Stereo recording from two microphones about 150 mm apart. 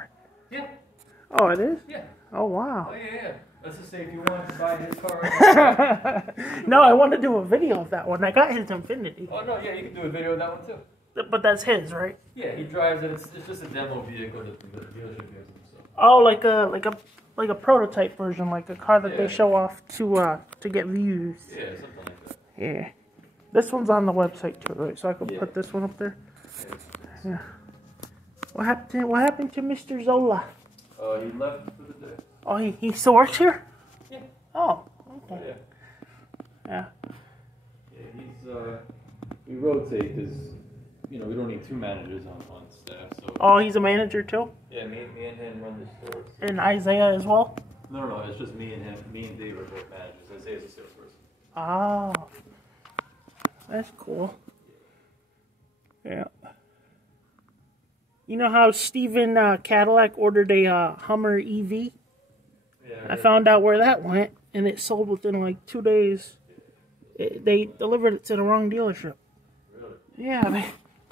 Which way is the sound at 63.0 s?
90° right.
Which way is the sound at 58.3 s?
90° right.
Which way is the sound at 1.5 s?
20° left (ahead or behind).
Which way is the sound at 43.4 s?
Centre (ahead or behind).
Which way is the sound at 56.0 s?
90° right.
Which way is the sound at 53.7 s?
40° right (ahead or behind).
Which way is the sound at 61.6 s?
90° right.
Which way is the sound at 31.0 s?
30° left (ahead or behind).